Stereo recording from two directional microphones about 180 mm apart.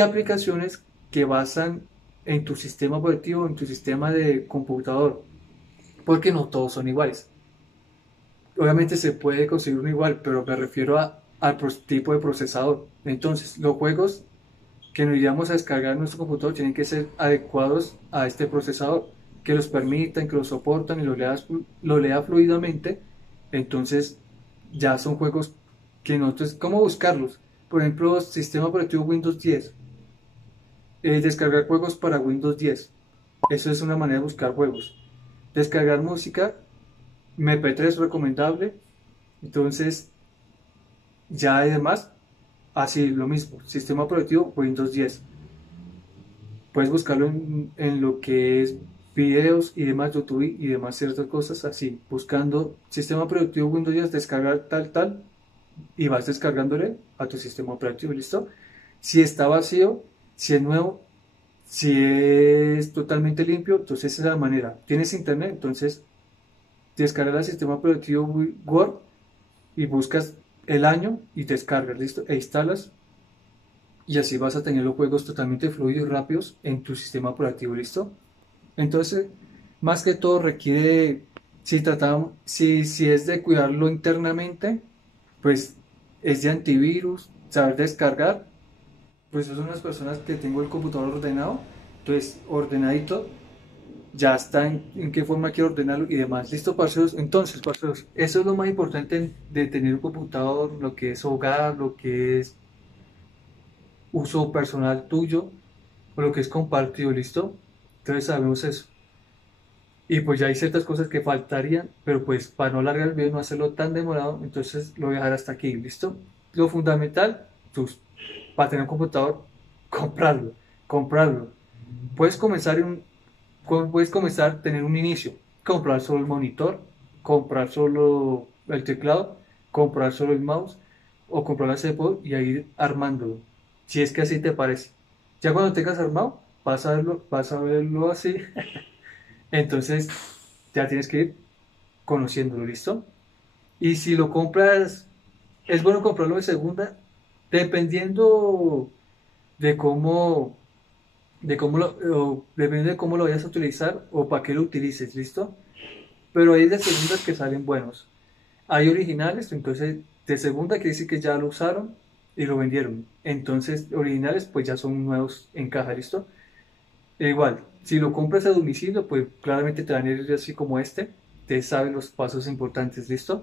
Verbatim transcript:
aplicaciones que basan en tu sistema operativo, en tu sistema de computador, porque no todos son iguales. Obviamente se puede conseguir uno igual, pero me refiero a, al tipo de procesador. Entonces, los juegos que nos iríamos a descargar en nuestro computador tienen que ser adecuados a este procesador, que los permitan, que los soportan y lo lea, lo lea fluidamente. Entonces ya son juegos que nosotros, ¿cómo buscarlos? Por ejemplo, sistema operativo Windows diez, eh, descargar juegos para Windows diez, eso es una manera de buscar juegos. Descargar música, eme pe tres recomendable. Entonces ya hay demás, así lo mismo, sistema operativo Windows diez, puedes buscarlo en, en lo que es videos y demás, YouTube y demás ciertas cosas, así, buscando sistema operativo Windows diez, descargar tal tal, y vas descargándole a tu sistema operativo, listo. Si está vacío, si es nuevo, si es totalmente limpio, entonces esa es la manera. Tienes internet, entonces descargas el sistema operativo Word y buscas el año y descargas, listo, e instalas, y así vas a tener los juegos totalmente fluidos y rápidos en tu sistema operativo, listo. Entonces, más que todo requiere, si tratamos, si, si es de cuidarlo internamente, pues es de antivirus, saber descargar. Pues son unas personas que tengo el computador ordenado, entonces ordenadito, ya está en, en qué forma quiero ordenarlo y demás. Listo, parceros. Entonces, parceros, eso es lo más importante de tener un computador, lo que es hogar, lo que es uso personal tuyo, o lo que es compartido, listo. Entonces sabemos eso. Y pues ya hay ciertas cosas que faltarían, pero pues para no alargar el video, no hacerlo tan demorado, entonces lo voy a dejar hasta aquí, listo. Lo fundamental, pues, para tener un computador, comprarlo, comprarlo. Puedes comenzar en un, puedes comenzar a tener un inicio, comprar solo el monitor, comprar solo el teclado, comprar solo el mouse, o comprar la C P U y a ir armándolo, si es que así te parece. Ya cuando tengas armado, vas a verlo, vas a verlo así, entonces ya tienes que ir conociéndolo, listo. Y si lo compras, es bueno comprarlo de segunda, dependiendo de cómo, de cómo lo, o, dependiendo de cómo lo vayas a utilizar o para qué lo utilices, listo. Pero hay de segundas que salen buenos, hay originales, entonces de segunda quiere decir que ya lo usaron y lo vendieron, entonces originales pues ya son nuevos en caja, listo. E igual, si lo compras a domicilio, pues claramente te van a ir así como este, te saben los pasos importantes, listo.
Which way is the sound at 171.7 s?
15° right (ahead or behind).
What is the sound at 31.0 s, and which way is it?
Speech, 15° right (ahead or behind).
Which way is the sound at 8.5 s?
15° right (ahead or behind).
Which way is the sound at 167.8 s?
15° right (ahead or behind).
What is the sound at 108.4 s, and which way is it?
Speech, 15° right (ahead or behind).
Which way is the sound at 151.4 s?
15° right (ahead or behind).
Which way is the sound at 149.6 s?
15° right (ahead or behind).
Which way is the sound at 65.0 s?
15° right (ahead or behind).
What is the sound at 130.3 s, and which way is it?
Speech, 15° right (ahead or behind).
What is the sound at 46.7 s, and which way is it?
Speech, 15° right (ahead or behind).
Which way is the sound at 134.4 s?
5° right (ahead or behind).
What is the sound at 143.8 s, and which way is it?
Speech, 15° right (ahead or behind).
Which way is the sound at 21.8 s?
15° right (ahead or behind).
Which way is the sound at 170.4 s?
Centre (ahead or behind).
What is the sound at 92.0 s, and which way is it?
Speech, 15° right (ahead or behind).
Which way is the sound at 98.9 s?
Centre (ahead or behind).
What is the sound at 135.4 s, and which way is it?
Speech, 15° right (ahead or behind).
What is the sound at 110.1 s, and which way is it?
Speech, 15° right (ahead or behind).